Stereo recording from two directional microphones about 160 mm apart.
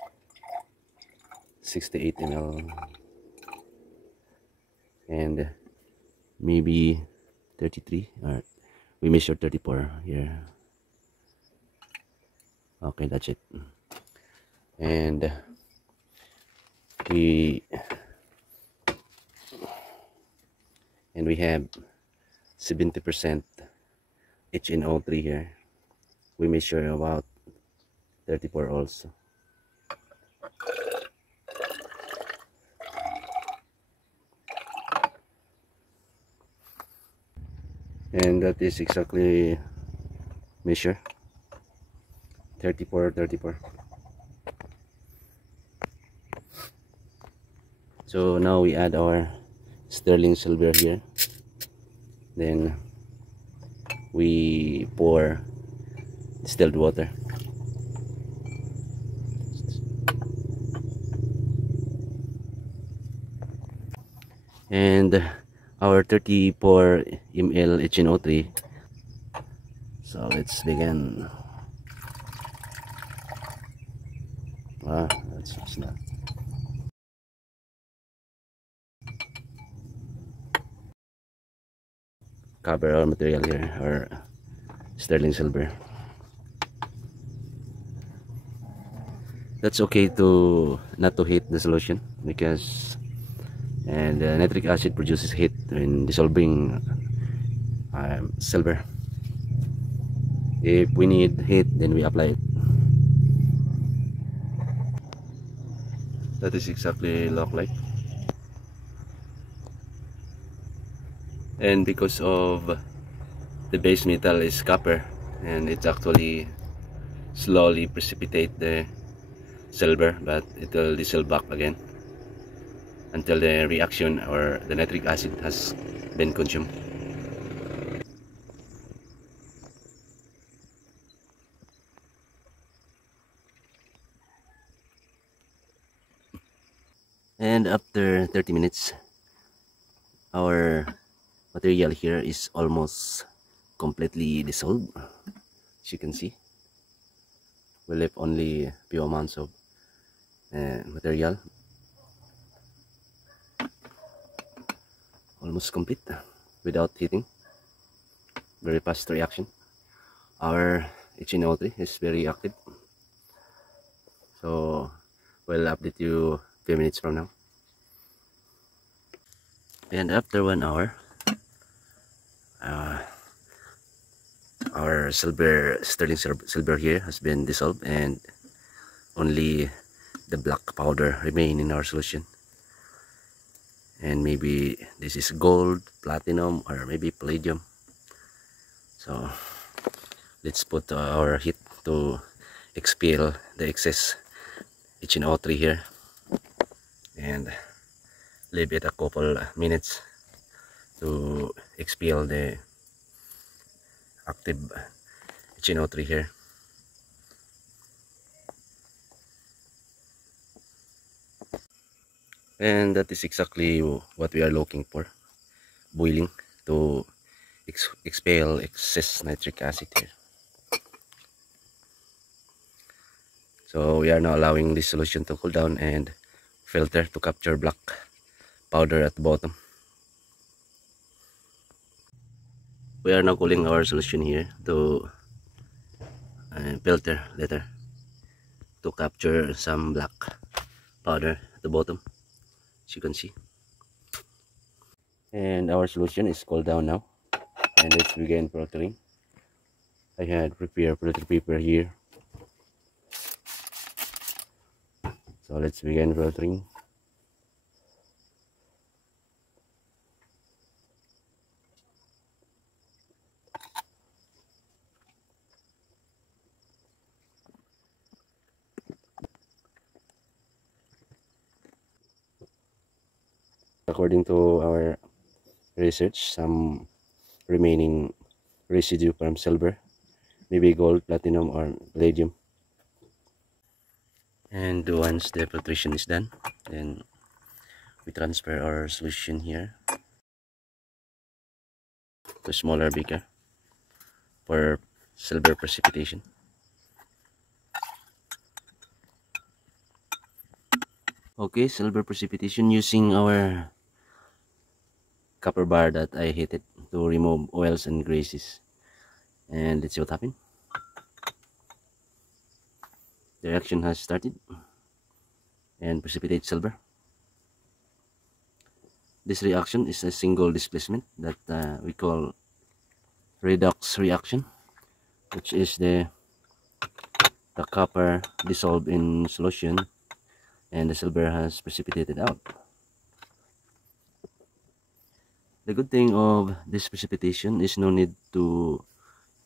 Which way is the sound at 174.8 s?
Centre (ahead or behind).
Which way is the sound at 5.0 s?
10° right (ahead or behind).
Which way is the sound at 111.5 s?
5° left (ahead or behind).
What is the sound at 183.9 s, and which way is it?
Speech, centre (ahead or behind).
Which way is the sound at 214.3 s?
15° right (ahead or behind).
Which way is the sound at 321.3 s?
10° left (ahead or behind).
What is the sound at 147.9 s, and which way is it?
Speech, 10° left (ahead or behind).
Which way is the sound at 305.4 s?
Centre (ahead or behind).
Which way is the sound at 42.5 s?
5° left (ahead or behind).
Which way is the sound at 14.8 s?
Centre (ahead or behind).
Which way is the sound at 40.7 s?
Centre (ahead or behind).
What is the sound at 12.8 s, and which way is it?
Speech, 35° right (ahead or behind).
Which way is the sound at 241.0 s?
10° right (ahead or behind).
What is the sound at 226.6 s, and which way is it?
Speech, 15° right (ahead or behind).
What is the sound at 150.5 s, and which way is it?
Speech, 10° left (ahead or behind).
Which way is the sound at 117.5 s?
5° left (ahead or behind).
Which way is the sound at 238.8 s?
Centre (ahead or behind).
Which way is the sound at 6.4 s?
30° right (ahead or behind).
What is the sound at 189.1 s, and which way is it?
Speech, centre (ahead or behind).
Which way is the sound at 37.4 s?
Centre (ahead or behind).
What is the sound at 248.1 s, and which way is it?
Speech, 5° left (ahead or behind).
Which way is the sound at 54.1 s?
10° right (ahead or behind).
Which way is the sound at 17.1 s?
10° left (ahead or behind).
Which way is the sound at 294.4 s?
Centre (ahead or behind).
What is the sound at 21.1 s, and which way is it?
Speech, 5° left (ahead or behind).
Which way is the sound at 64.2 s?
5° right (ahead or behind).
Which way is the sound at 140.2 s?
Centre (ahead or behind).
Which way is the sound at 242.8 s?
Centre (ahead or behind).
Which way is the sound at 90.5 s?
40° left (ahead or behind).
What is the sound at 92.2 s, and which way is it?
Zipper, centre (ahead or behind).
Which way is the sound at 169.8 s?
Centre (ahead or behind).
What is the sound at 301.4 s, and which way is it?
Speech, 5° left (ahead or behind).